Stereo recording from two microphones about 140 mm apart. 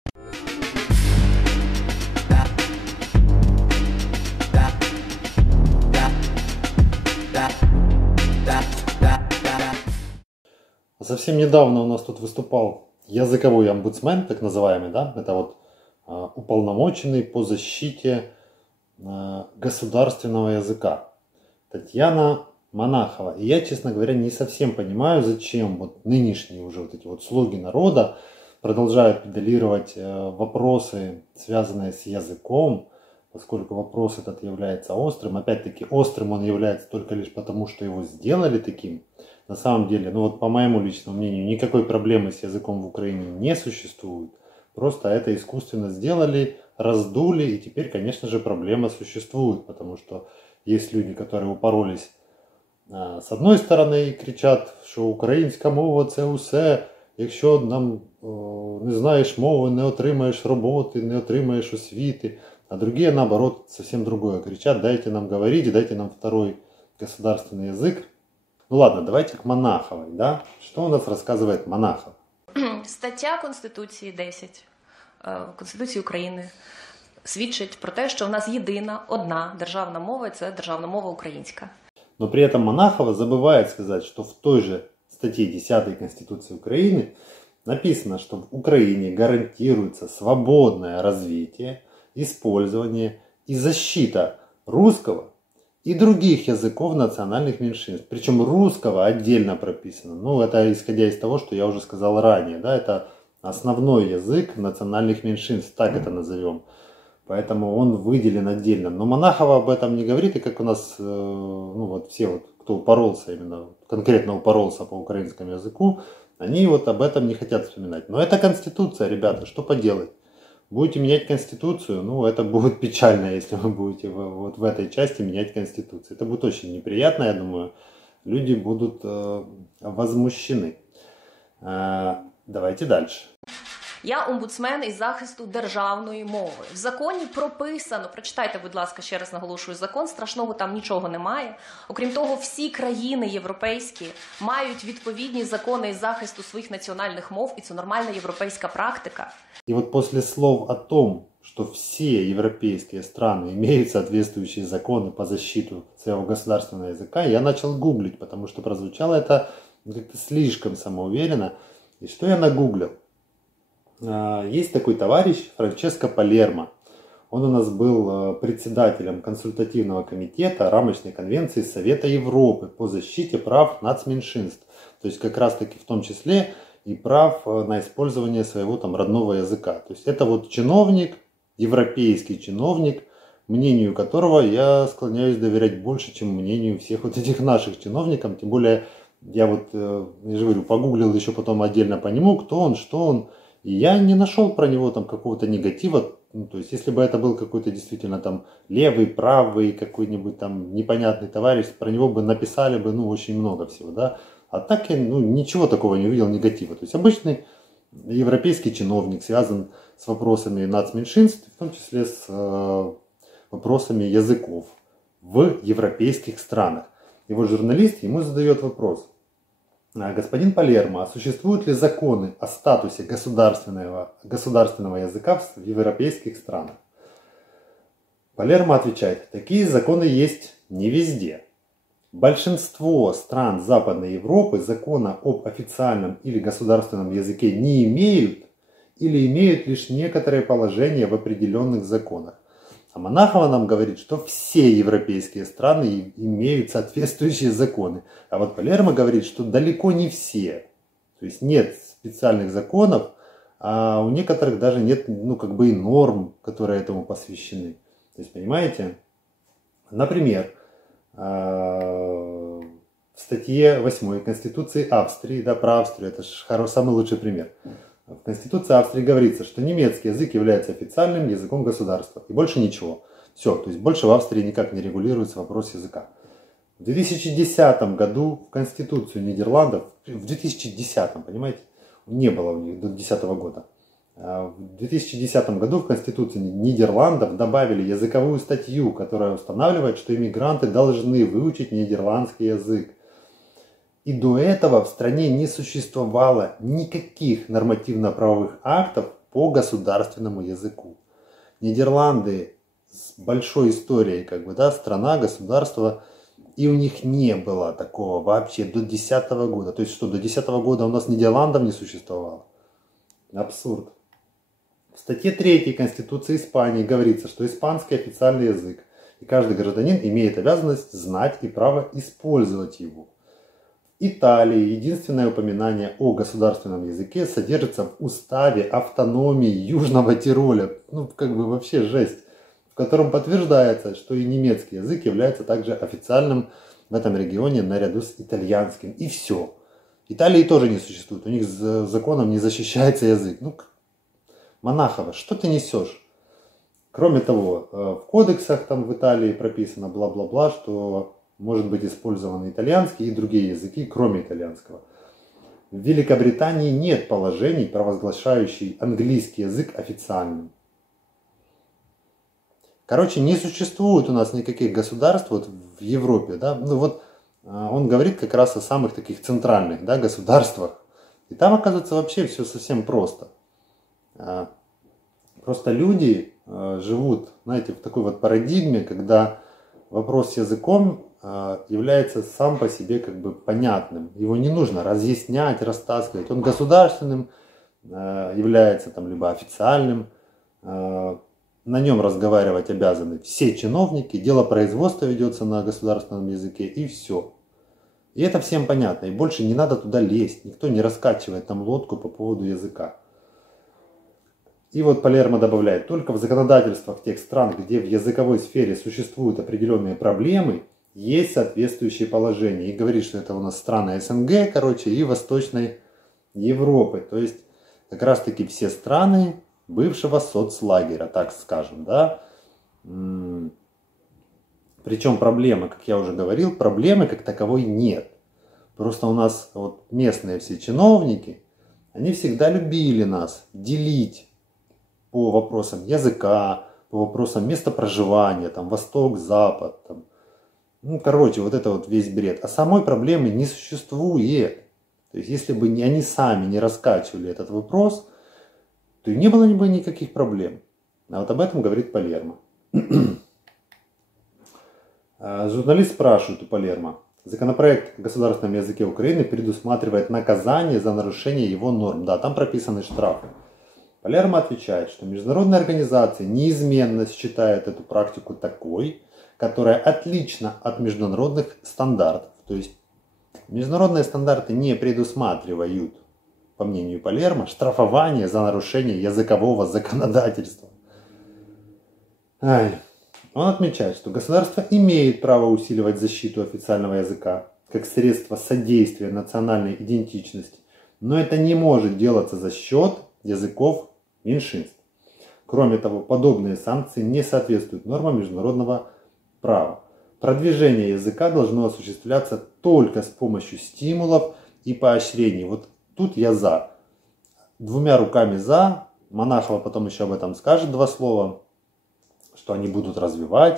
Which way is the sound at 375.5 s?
15° right (ahead or behind).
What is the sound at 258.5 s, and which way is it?
Speech, 15° right (ahead or behind).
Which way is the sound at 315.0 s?
10° right (ahead or behind).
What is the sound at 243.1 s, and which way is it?
Speech, 10° right (ahead or behind).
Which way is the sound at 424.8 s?
10° right (ahead or behind).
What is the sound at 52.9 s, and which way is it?
Speech, 15° right (ahead or behind).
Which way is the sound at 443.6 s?
5° right (ahead or behind).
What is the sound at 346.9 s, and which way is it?
Speech, 15° right (ahead or behind).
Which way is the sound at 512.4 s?
5° right (ahead or behind).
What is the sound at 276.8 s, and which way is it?
Speech, 15° right (ahead or behind).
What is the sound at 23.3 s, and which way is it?
Speech, 5° right (ahead or behind).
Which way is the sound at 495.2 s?
15° right (ahead or behind).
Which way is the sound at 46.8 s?
5° right (ahead or behind).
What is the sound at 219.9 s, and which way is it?
Speech, 10° right (ahead or behind).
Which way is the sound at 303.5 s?
5° right (ahead or behind).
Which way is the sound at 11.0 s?
5° right (ahead or behind).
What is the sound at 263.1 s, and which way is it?
Speech, 15° right (ahead or behind).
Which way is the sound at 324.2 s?
10° right (ahead or behind).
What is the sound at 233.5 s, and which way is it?
Speech, 15° right (ahead or behind).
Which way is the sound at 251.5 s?
10° right (ahead or behind).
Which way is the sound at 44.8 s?
10° right (ahead or behind).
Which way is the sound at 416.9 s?
10° right (ahead or behind).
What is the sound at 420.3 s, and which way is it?
Speech, 5° right (ahead or behind).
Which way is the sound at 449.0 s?
10° right (ahead or behind).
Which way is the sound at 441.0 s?
5° right (ahead or behind).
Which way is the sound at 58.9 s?
10° right (ahead or behind).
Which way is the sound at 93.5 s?
5° right (ahead or behind).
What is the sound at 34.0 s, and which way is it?
Speech, 10° right (ahead or behind).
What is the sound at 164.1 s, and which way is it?
Speech, 15° right (ahead or behind).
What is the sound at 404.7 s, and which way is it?
Speech, 10° right (ahead or behind).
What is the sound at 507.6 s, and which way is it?
Speech, 10° right (ahead or behind).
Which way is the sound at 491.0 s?
15° right (ahead or behind).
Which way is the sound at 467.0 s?
10° right (ahead or behind).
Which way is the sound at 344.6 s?
10° right (ahead or behind).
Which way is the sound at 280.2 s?
5° right (ahead or behind).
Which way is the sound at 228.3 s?
15° right (ahead or behind).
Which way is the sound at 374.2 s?
10° right (ahead or behind).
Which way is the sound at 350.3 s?
15° right (ahead or behind).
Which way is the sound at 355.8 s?
10° right (ahead or behind).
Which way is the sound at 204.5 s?
5° right (ahead or behind).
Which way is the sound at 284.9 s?
15° right (ahead or behind).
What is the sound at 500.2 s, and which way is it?
Speech, 15° right (ahead or behind).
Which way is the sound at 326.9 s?
10° right (ahead or behind).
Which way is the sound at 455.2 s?
15° right (ahead or behind).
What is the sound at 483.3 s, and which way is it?
Speech, 10° right (ahead or behind).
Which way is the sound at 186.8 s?
10° right (ahead or behind).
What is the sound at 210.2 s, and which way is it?
Speech, 5° right (ahead or behind).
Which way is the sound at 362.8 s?
Centre (ahead or behind).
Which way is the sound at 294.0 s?
10° right (ahead or behind).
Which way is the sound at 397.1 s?
Centre (ahead or behind).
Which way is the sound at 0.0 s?
Centre (ahead or behind).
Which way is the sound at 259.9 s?
15° right (ahead or behind).